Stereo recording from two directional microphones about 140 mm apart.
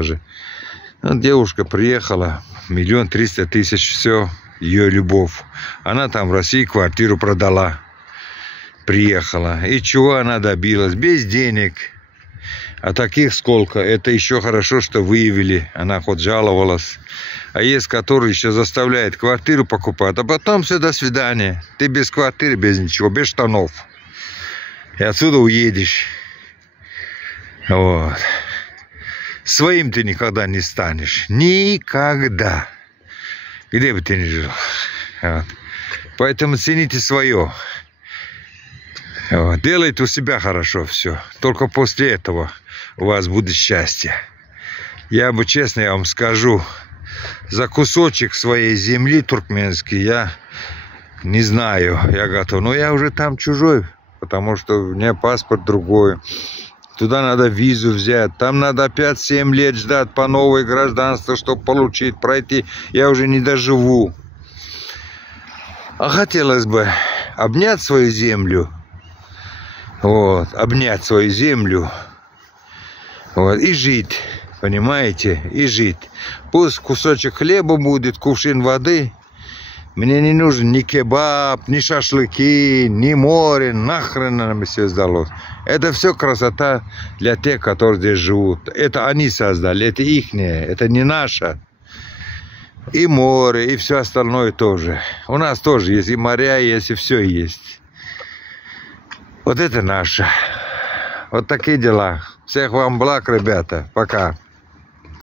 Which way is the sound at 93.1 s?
35° left (ahead or behind).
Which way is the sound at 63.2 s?
45° left (ahead or behind).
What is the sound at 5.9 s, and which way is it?
Speech, 35° left (ahead or behind).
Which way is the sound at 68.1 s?
45° left (ahead or behind).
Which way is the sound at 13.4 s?
60° left (ahead or behind).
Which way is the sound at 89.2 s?
50° left (ahead or behind).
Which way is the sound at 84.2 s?
25° left (ahead or behind).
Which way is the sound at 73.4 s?
45° left (ahead or behind).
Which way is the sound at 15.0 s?
45° left (ahead or behind).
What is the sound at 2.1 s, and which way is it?
Speech, 20° left (ahead or behind).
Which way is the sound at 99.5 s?
35° left (ahead or behind).